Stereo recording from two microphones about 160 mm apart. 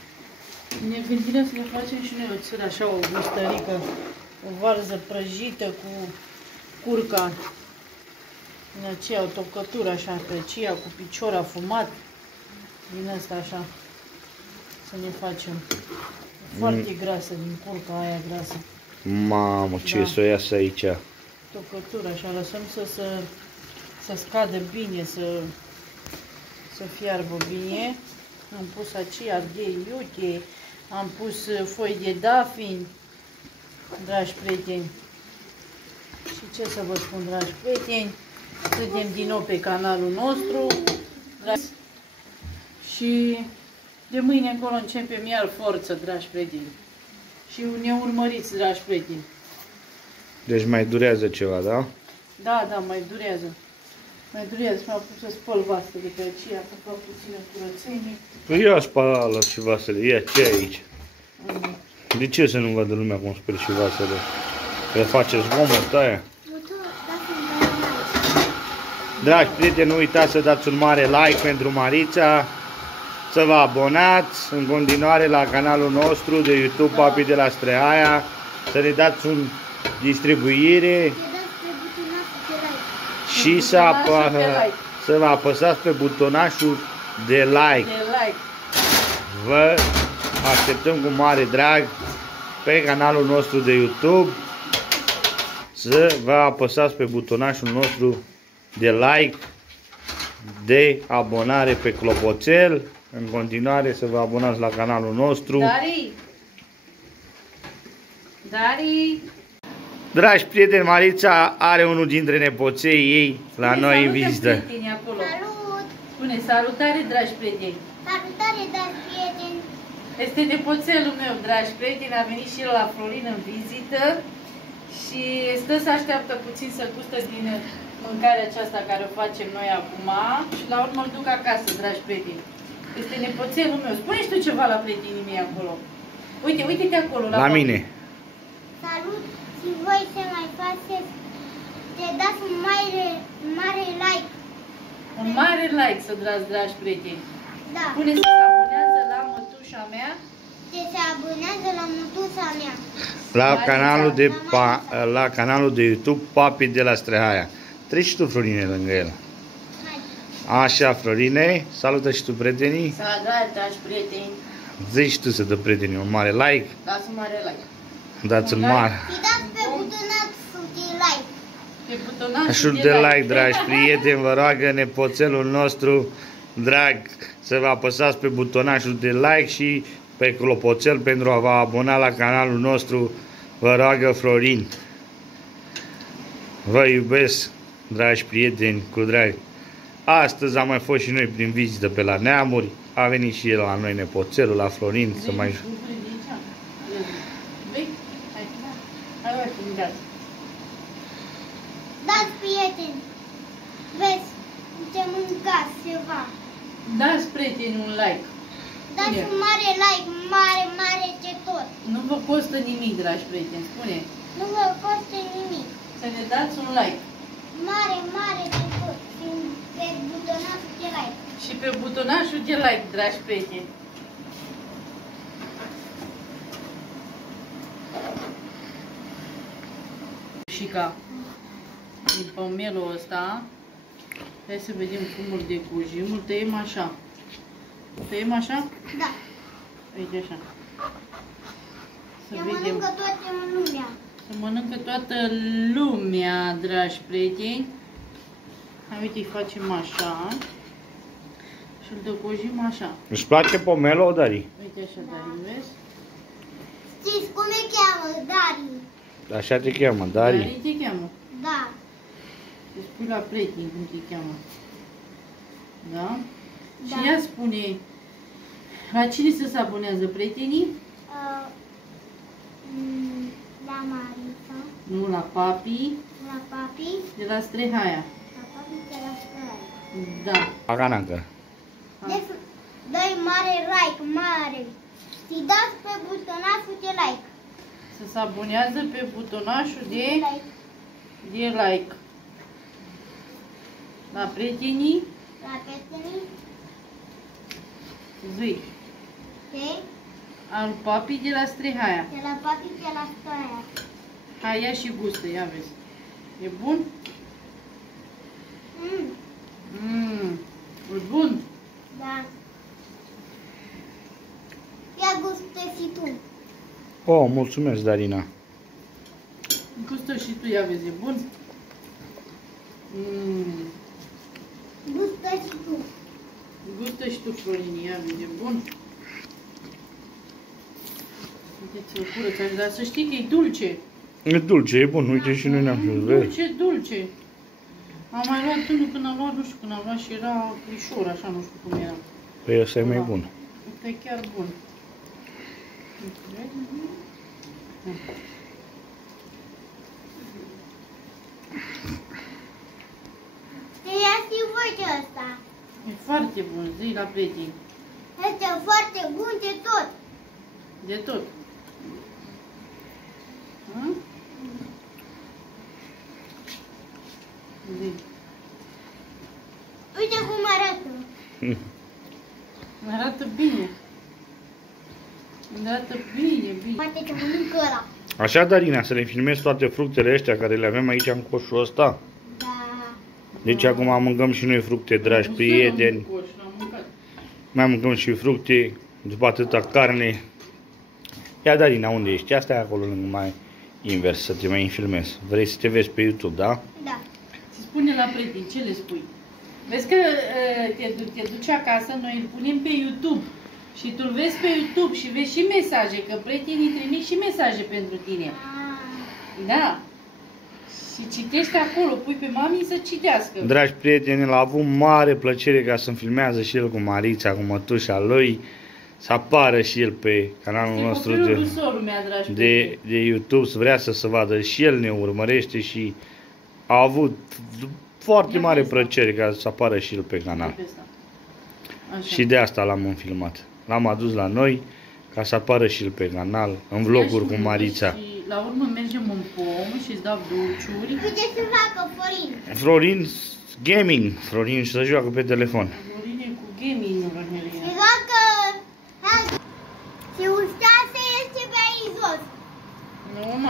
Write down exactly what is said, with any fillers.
Ne gândim să ne facem și noi o țără așa, o gustărică, o varză prăjită cu curca, din aceea o tocătură așa pe cia, cu picior afumat, din asta așa, să ne facem. Foarte mm. grasă, din curca aia grasă. Mamă, ce da. Să o iasă aici. Tocătură așa, lăsăm să, să, să scadă bine, să, să fiarbă bine. Am pus aceea de iute, am pus foi de dafin, dragi prieteni. Și ce să vă spun, dragi prieteni, suntem din nou pe canalul nostru. Dragi, și de mâine încolo începem iar forță, dragi prieteni. Și ne urmăriți, dragi prieteni. Deci mai durează ceva, da? Da, da, mai durează. Mai durează, m-am pus să spăl vasele pe aceea, să fac puțină curățenie. Păi ia spală și vasele, ia ce aici? Mm. De ce să nu vadă lumea cum speli și vasele? Le faceți zgomot aia? Dragi prieteni, nu uitați să dați un mare like pentru Marița, să vă abonați în continuare la canalul nostru de YouTube, da. Papi de la Streaia, să ne dați un distribuire și să, apă, să vă apăsați pe butonașul de like. de like. Vă așteptăm cu mare drag pe canalul nostru de YouTube, să vă apăsați pe butonașul nostru de like, de abonare pe clopoțel. În continuare să vă abonați la canalul nostru. Dari! Dari! Dragi prieteni, Marița are unul dintre nepoței ei la Spune noi în vizită. Salut! Spune salutare, dragi prieteni! Salutare, dragi prieteni! Este nepoțelul meu, dragi prieteni, a venit și el la Florin în vizită și stă să așteaptă puțin să gustă din mâncarea aceasta care o facem noi acum și la urmă îl duc acasă, dragi prieteni. Este nepoțelul meu. Spune-și tu ceva la prietenii mei acolo. Uite, uite-te acolo. La, la mine. Salut și voi să mai faceți, să dați un mare, mare like. Un mare like să dați, dragi prieteni. Da. Spune să se abonează la mătușa mea. Să se abonează la mătușa mea. La canalul de, pa, la canalul de YouTube Papi de la Streaia. Treci și tu, Florine, lângă el. Așa, Florine, salută și tu prietenii. Salut, dragi prieteni. Zici tu să dă prietenii un mare like. Dați un mare like. Dați un mare. Și dați pe butonașul de like. Pe butonașul de, de like, like, dragi prieteni, vă roagă nepoțelul nostru drag să vă apăsați pe butonașul de like și pe clopoțel pentru a vă abona la canalul nostru. Vă roagă Florin. Vă iubesc, dragi prieteni, cu drag. Astăzi am mai fost și noi prin vizită pe la Neamuri. A venit și el la noi, nepoțelul, la Florin, să mai... Dați, prieteni, vezi, ce mâncați ceva. Dați, prieteni, un like. Dați un mare like, mare, mare ce tot. Nu vă costă nimic, dragi prieteni, spune. Nu vă costă nimic. Să ne dați un like. Mare, mare ce tot. Pe butonașul de like. Și pe butonașul de like, dragi prieteni. Și ca din pomelul ăsta, hai să vedem cum îl decujim, îl tăiem așa. Te Masha? Da. Uite așa. Să vedem. Mănâncă toată lumea. Să mănâncă toată lumea, dragi prieteni. Hai, uite, îi facem așa. Și îl dăcojim așa. Îți place pomelul, Dari? Uite așa, da. Dari, vezi? Știți cum îi cheamă? Dari. Așa te cheamă, Dari? Dari te cheamă? Da. Îți spui la prieteni cum te cheamă. Da? Da. Și ea spune, la cine să se abonează prietenii? Uh, la Marisa. Nu, la papi. La papi. De la Strehaia. La papi de la Strehaia. Da. Aganancă. Dă-i mare like, mare. Și dați pe butonașul de like. Să se abonează pe butonașul de, de like. De like. La prietenii. La prietenii. Zi. Ce? Al papi de la Strehaia. De la papi de la Strehaia. Hai, ia și gustă, ia vezi. E bun? Mm. Mm. E bun? Da. Ia gustă și tu. Oh, mulțumesc, Darina. Gustă și tu, ia vezi, e bun? Mm. Gustă și tu. Gustă și tu, Florini, ia vezi, e bun? Uite-ți-l curăț, dar să știi că e dulce. E dulce, e bun, uite și noi ne-am știut, vezi? Dulce, dulce. Am mai luat unul când am luat, nu știu, când am luat și era plișor, așa, nu știu cum era. Păi ăsta e mai bun. Ăsta e chiar bun. Ia și voi de ăsta. E foarte bun, zi la prieteni. Este foarte bun de tot. De tot. Ha? Zi. Uite cum arată. Arată bine. Arată bine, bine. Poate te mănâncă ăla. Așa, Darina, să le filmezi toate fructele astea care le avem aici în coșul ăsta? Da. Deci da. Acum mâncăm și noi fructe, dragi am prieteni. Coș, mai mâncăm și fructe, după atâta carne. Ia, Darina, unde ești? Asta e acolo lângă mai invers, să te mai filmezi. Vrei să te vezi pe YouTube, da? Da. Ți spune la prieteni, ce le spui? Vezi că te, te duci acasă, noi îl punem pe YouTube și tu îl vezi pe YouTube și vezi și mesaje, că prietenii trimit și mesaje pentru tine. Da. Și citești acolo, pui pe mami să citească. Dragi prieteni, l-a avut mare plăcere ca să-mi filmează și el cu Marița, cu mătușa lui, să apară și el pe canalul este nostru de, mea, de, de YouTube, să vrea să se vadă și el ne urmărește și a avut foarte ia mare plăcere ca să apară și el pe canal. Și de asta l-am filmat. L-am adus la noi ca să apară și el pe canal, în vloguri cu Marița. Și la urmă mergem în pom și îți dau dulciuri. Uite să facă Florin. Florin gaming. Florin și să joacă pe telefon. Florin e cu gaming. Și joacă... Și uștea se este pe aici jos. Nu,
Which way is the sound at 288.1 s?
10° right (ahead or behind).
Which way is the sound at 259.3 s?
5° left (ahead or behind).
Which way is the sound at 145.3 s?
5° right (ahead or behind).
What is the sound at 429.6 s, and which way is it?
Speech, 5° left (ahead or behind).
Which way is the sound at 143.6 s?
10° left (ahead or behind).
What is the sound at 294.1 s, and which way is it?
Speech, 10° right (ahead or behind).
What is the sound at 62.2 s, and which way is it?
Cutlery, 5° left (ahead or behind).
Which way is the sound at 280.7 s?
Centre (ahead or behind).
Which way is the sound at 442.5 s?
10° left (ahead or behind).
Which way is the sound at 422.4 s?
5° left (ahead or behind).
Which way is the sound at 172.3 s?
Centre (ahead or behind).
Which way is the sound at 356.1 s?
15° right (ahead or behind).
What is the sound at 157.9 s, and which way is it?
Speech, 20° left (ahead or behind).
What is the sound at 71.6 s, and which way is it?
Speech, centre (ahead or behind).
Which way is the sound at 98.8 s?
Centre (ahead or behind).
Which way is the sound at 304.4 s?
5° right (ahead or behind).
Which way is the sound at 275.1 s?
15° right (ahead or behind).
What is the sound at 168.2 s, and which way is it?
Speech, centre (ahead or behind).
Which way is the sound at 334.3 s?
5° left (ahead or behind).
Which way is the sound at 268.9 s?
15° right (ahead or behind).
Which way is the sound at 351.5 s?
5° left (ahead or behind).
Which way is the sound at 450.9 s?
40° right (ahead or behind).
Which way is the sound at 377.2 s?
Centre (ahead or behind).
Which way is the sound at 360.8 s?
15° right (ahead or behind).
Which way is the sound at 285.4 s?
20° left (ahead or behind).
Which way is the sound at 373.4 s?
10° left (ahead or behind).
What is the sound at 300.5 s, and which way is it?
A woman's voice, centre (ahead or behind).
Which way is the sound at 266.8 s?
15° right (ahead or behind).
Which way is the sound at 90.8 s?
Centre (ahead or behind).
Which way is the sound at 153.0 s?
Centre (ahead or behind).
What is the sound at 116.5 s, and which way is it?
A woman's voice, 20° left (ahead or behind).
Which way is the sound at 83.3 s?
Centre (ahead or behind).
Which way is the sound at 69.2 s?
Centre (ahead or behind).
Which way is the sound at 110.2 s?
5° left (ahead or behind).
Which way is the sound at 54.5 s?
20° right (ahead or behind).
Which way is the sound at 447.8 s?
10° left (ahead or behind).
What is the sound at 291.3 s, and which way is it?
Speech, 10° right (ahead or behind).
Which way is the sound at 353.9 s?
10° left (ahead or behind).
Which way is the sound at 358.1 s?
15° left (ahead or behind).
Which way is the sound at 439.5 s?
5° left (ahead or behind).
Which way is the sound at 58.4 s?
Centre (ahead or behind).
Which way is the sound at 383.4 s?
10° left (ahead or behind).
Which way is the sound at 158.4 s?
5° left (ahead or behind).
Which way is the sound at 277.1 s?
15° right (ahead or behind).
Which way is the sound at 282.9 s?
15° left (ahead or behind).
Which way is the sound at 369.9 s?
5° left (ahead or behind).